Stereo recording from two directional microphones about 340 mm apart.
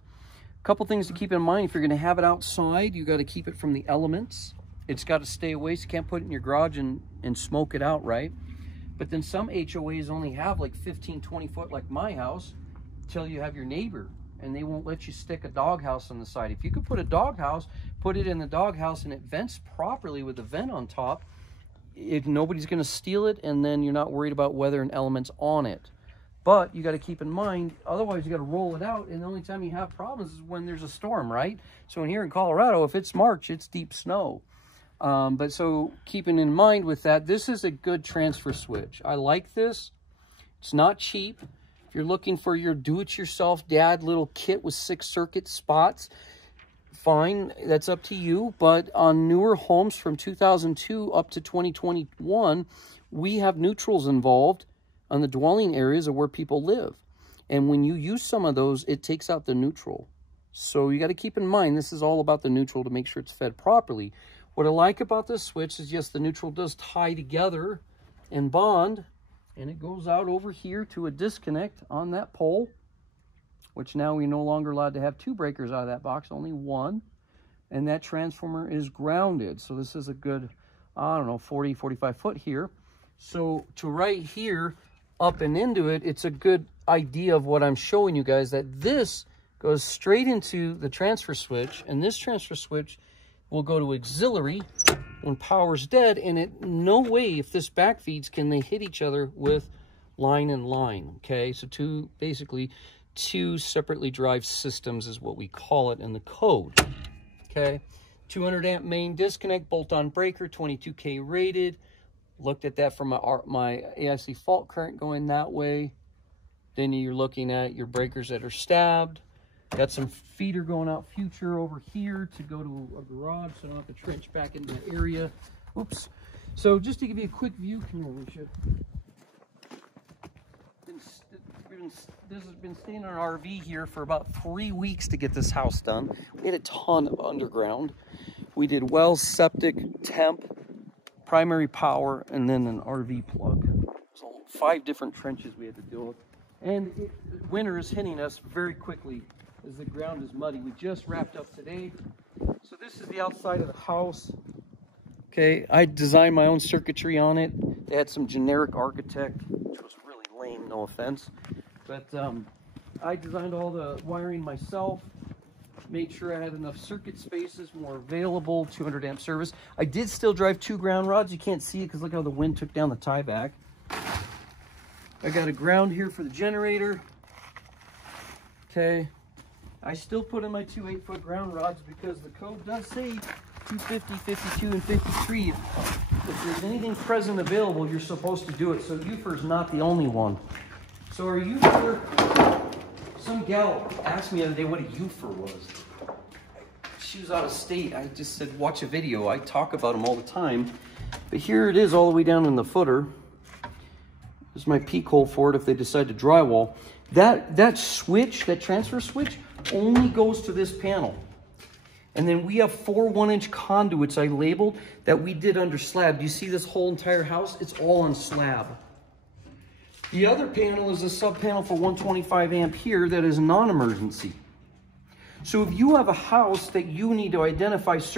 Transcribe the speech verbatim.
A couple things to keep in mind. If you're going to have it outside, you got to keep it from the elements. It's got to stay away, so you can't put it in your garage and, and smoke it out, right? But then some H O As only have like fifteen, twenty foot, like my house, till you have your neighbor, and they won't let you stick a doghouse on the side. If you could put a doghouse, put it in the doghouse and it vents properly with the vent on top, it, nobody's going to steal it, and then you're not worried about weather and elements on it. But you got to keep in mind, otherwise you got to roll it out, and the only time you have problems is when there's a storm, right? So in here in Colorado, if it's March, it's deep snow. Um, but so keeping in mind with that, this is a good transfer switch. I like this. It's not cheap. If you're looking for your do-it-yourself dad little kit with six circuit spots, fine, that's up to you. But on newer homes from two thousand two up to twenty twenty-one, we have neutrals involved on the dwelling areas of where people live. And when you use some of those, it takes out the neutral. So you got to keep in mind, this is all about the neutral to make sure it's fed properly. What I like about this switch is, yes, the neutral does tie together and bond, and it goes out over here to a disconnect on that pole, which now we're no longer allowed to have two breakers out of that box, only one. And that transformer is grounded. So this is a good, I don't know, forty, forty-five foot here. So to right here, up and into it, it's a good idea of what I'm showing you guys, that this goes straight into the transfer switch, and this transfer switch will go to auxiliary when power's dead, and it no way, if this back feeds, can they hit each other with line and line, okay? So two, basically, two separately drive systems is what we call it in the code, okay? two hundred amp main disconnect, bolt-on breaker, twenty-two K rated. Looked at that from my, my A I C fault current going that way. Then you're looking at your breakers that are stabbed. Got some feeder going out future over here to go to a garage, so I don't have to trench back into that area. Oops. So just to give you a quick view, come here, Richard. This has been staying in an R V here for about three weeks to get this house done. We had a ton of underground. We did wells, septic, temp, primary power, and then an R V plug. So five different trenches we had to deal with. And it, winter is hitting us very quickly as the ground is muddy. We just wrapped up today. So this is the outside of the house. Okay, I designed my own circuitry on it. They had some generic architect, which was really lame, no offense. But um, I designed all the wiring myself. Made sure I had enough circuit spaces, more available, two hundred amp service. I did still drive two ground rods. You can't see it because look how the wind took down the tie back. I got a ground here for the generator. Okay. I still put in my two eight foot ground rods because the code does say two fifty, fifty-two, and fifty-three. If there's anything present available, you're supposed to do it. So U F E R's not the only one. So are U F E R, some gal asked me the other day what a U F E R was. She was out of state. I just said, watch a video. I talk about them all the time. But here it is all the way down in the footer. This is my peak hole for it if they decide to drywall. That, that switch, that transfer switch, only goes to this panel. And then we have four one-inch conduits I labeled that we did under slab. Do you see this whole entire house? It's all on slab. The other panel is a sub panel for one twenty-five amp here that is non-emergency. So if you have a house that you need to identify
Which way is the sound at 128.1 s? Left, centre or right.
Centre.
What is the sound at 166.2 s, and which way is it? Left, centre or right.
Speech, centre.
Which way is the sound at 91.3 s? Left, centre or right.
Centre.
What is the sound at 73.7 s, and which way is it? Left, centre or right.
Speech, centre.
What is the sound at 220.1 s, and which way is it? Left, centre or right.
A man's voice, left.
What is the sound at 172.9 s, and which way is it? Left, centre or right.
Speech, centre.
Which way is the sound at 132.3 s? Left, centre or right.
Centre.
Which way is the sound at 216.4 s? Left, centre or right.
Centre.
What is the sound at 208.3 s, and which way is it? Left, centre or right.
Speech, centre.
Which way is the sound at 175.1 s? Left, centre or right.
Centre.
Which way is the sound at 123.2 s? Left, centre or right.
Right.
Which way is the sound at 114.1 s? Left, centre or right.
Centre.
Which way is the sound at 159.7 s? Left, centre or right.
Centre.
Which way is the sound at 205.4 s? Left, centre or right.
Centre.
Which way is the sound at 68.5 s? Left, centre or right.
Centre.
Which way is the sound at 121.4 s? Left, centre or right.
Centre.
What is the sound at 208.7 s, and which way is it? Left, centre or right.
Speech, centre.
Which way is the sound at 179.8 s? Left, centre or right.
Centre.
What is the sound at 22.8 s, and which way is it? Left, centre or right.
Speech, centre.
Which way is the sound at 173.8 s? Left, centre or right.
Centre.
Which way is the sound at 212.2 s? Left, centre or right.
Centre.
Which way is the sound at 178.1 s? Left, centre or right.
Centre.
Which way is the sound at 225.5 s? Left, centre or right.
Centre.